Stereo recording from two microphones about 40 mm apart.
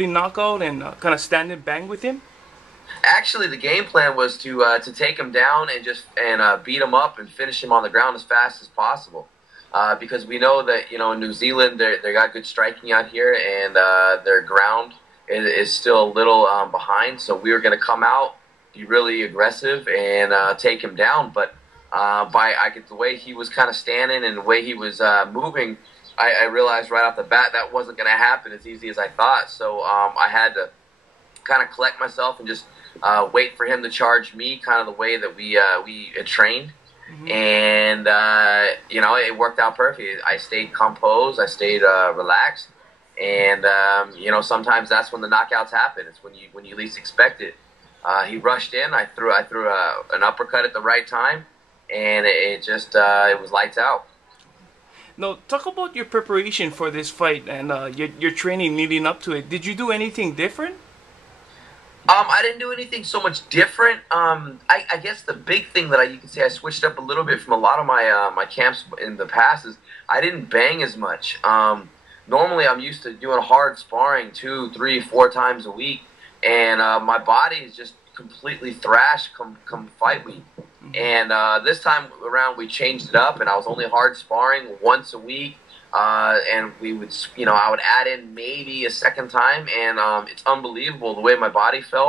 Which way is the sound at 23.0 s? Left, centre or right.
Centre.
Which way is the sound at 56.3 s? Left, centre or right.
Right.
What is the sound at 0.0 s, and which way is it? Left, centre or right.
Speech, centre.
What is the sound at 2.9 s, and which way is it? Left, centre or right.
Speech, centre.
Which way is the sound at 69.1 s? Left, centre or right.
Centre.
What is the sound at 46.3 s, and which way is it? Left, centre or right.
Speech, centre.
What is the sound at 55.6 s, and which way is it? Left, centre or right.
Speech, right.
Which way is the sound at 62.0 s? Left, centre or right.
Centre.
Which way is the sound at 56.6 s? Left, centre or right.
Centre.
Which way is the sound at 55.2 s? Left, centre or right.
Centre.